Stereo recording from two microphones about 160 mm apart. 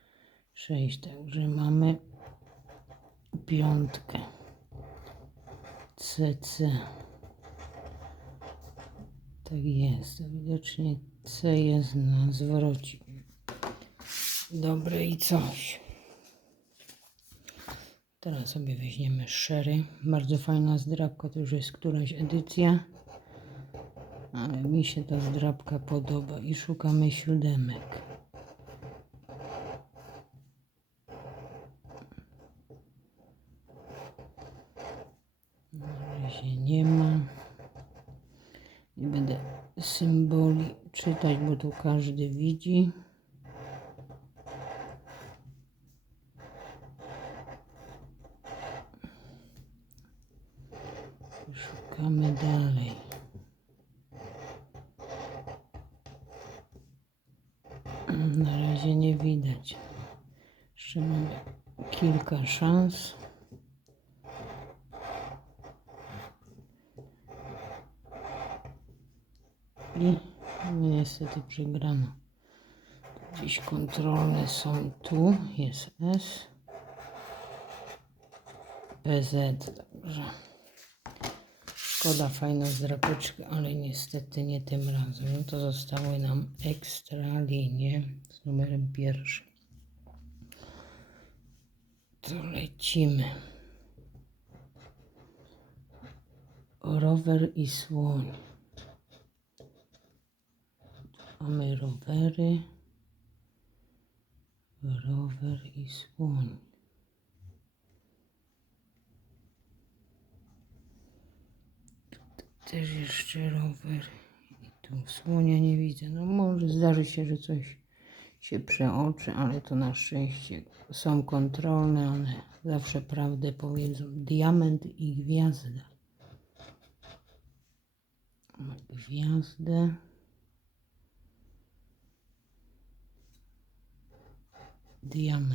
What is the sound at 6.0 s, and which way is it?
Speech, 35° right (ahead or behind).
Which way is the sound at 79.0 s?
35° right (ahead or behind).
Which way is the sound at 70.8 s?
35° right (ahead or behind).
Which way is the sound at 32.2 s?
25° right (ahead or behind).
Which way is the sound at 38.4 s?
30° right (ahead or behind).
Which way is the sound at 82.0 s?
35° right (ahead or behind).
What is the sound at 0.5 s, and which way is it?
Speech, 35° right (ahead or behind).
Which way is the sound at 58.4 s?
35° right (ahead or behind).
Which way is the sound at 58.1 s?
25° right (ahead or behind).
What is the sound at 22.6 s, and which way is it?
Speech, 30° right (ahead or behind).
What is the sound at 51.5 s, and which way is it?
Speech, 35° right (ahead or behind).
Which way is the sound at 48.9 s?
20° right (ahead or behind).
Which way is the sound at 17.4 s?
45° right (ahead or behind).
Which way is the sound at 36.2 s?
35° right (ahead or behind).